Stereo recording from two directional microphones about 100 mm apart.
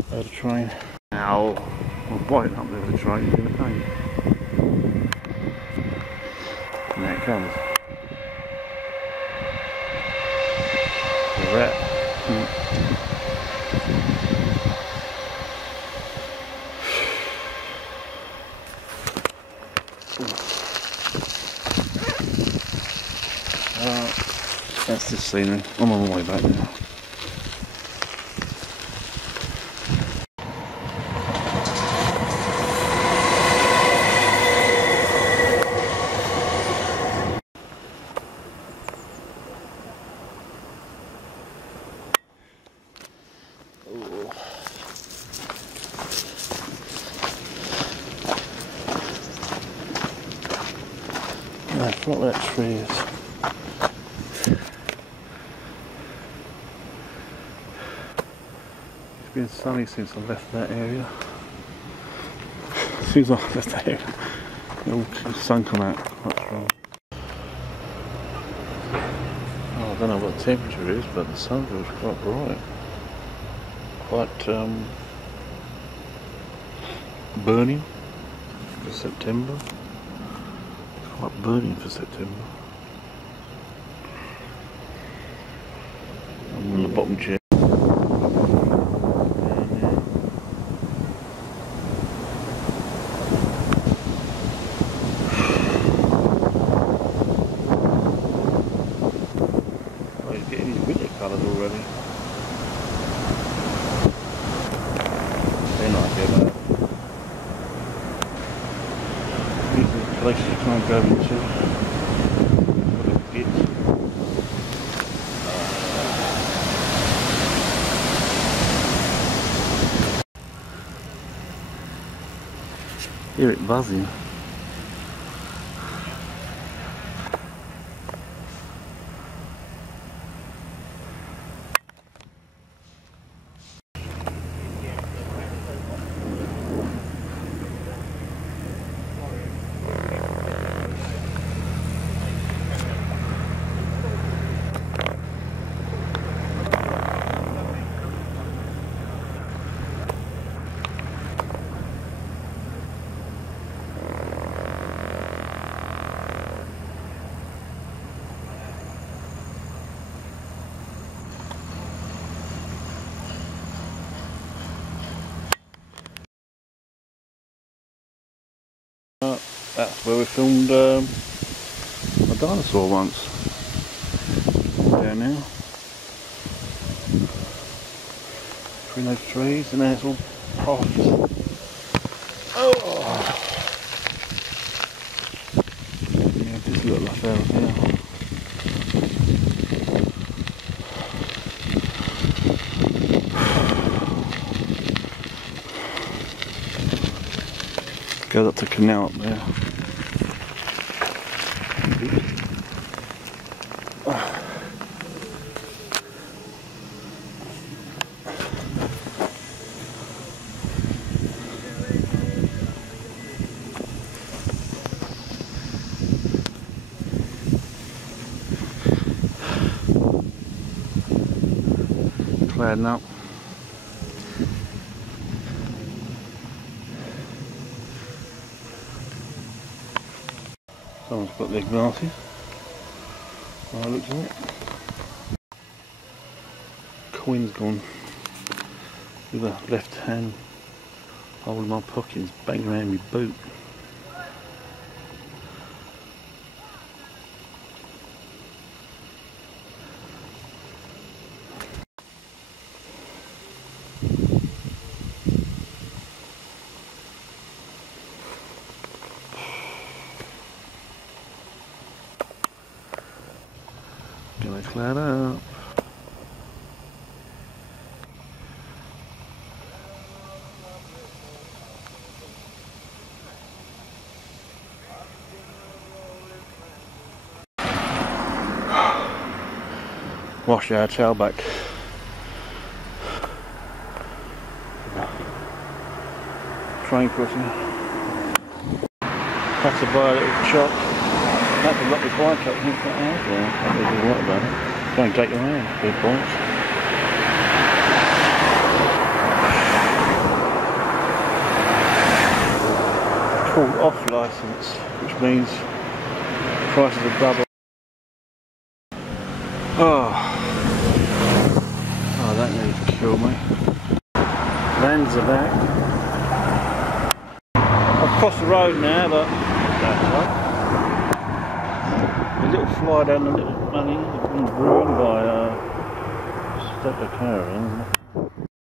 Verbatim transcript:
There's a train. Ow. I'm biting up there with the train in the paint. And there it comes. The rat. Hmm. Uh, that's the scenery. I'm on my way back now. Look where that tree is. It's been sunny since I left that area. As soon as I left that area, the sun come out quite strong. Oh, I don't know what the temperature is, but the sun feels quite bright. Quite um, burning for September. Quite burning for September. I'm on the bottom chair. Oh, he's getting his winter colours already. They're not good. Places you can't go into. What a bit. Hear it buzzing. Uh, that's where we filmed um, a dinosaur once. Down now. Between those trees, and now it's all puffed. Oh! Yeah, this little affair here. Goes up to the canal up there. Clouding up. Someone's got their glasses. Oh, looks like it. Coin's gone. With a left hand holding my pockets, banging around my boot. Gonna cloud up. Wash our tail back. Train crossing. Had to buy a little chop. That's a lot of quiet up here. Yeah, I don't know what about it. Try and take you around, big points. Called off licence, which means prices are double. Oh, oh, that needs to kill me. Lands are back. I've crossed the road now, but that's right. A little fly down the little money, been ruined by uh, a step of caravan.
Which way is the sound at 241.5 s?
5° right (ahead or behind).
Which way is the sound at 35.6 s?
25° left (ahead or behind).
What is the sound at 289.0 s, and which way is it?
Vehicle, 15° right (ahead or behind).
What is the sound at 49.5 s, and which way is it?
Walk, 25° left (ahead or behind).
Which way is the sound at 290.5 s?
35° left (ahead or behind).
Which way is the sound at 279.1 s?
25° right (ahead or behind).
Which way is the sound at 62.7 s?
25° left (ahead or behind).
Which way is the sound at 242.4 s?
10° left (ahead or behind).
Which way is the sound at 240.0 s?
10° left (ahead or behind).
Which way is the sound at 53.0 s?
15° left (ahead or behind).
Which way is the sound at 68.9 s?
5° right (ahead or behind).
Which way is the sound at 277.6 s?
5° right (ahead or behind).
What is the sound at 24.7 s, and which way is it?
Speech, 5° left (ahead or behind).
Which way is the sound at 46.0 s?
25° right (ahead or behind).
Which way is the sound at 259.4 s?
5° left (ahead or behind).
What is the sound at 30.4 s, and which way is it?
Vehicle, 5° right (ahead or behind).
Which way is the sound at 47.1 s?
20° right (ahead or behind).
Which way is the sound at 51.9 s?
15° right (ahead or behind).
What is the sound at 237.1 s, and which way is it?
Speech, centre (ahead or behind).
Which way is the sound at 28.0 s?
35° left (ahead or behind).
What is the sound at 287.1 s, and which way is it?
Bee, 30° left (ahead or behind).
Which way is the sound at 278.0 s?
25° right (ahead or behind).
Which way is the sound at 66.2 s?
20° left (ahead or behind).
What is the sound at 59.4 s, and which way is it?
Speech, 10° left (ahead or behind).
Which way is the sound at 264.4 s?
15° left (ahead or behind).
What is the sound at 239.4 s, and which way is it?
Speech, 5° right (ahead or behind).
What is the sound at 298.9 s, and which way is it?
Vehicle, 15° right (ahead or behind).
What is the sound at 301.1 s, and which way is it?
Vehicle, 15° right (ahead or behind).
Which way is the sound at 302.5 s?
40° left (ahead or behind).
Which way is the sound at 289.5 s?
Centre (ahead or behind).